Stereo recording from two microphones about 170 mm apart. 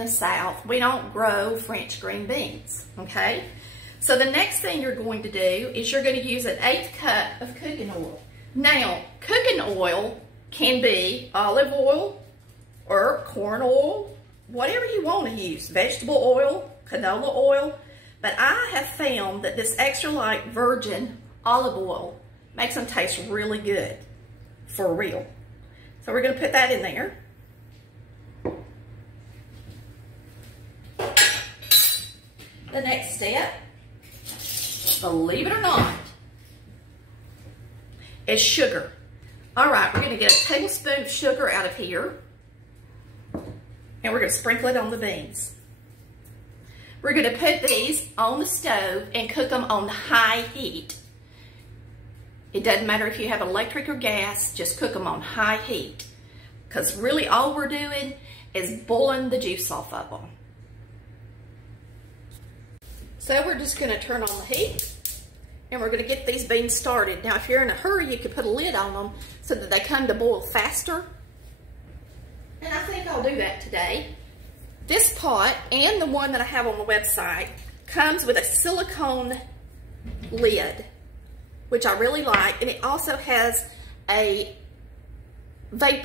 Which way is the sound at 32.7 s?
25° left (ahead or behind).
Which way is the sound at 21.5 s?
10° left (ahead or behind).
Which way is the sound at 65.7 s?
20° right (ahead or behind).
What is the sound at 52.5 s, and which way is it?
A woman's voice, 10° left (ahead or behind).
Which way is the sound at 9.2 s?
5° left (ahead or behind).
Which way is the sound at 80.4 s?
20° right (ahead or behind).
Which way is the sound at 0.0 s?
15° left (ahead or behind).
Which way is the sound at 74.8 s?
25° right (ahead or behind).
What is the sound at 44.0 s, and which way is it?
A woman's voice, 10° left (ahead or behind).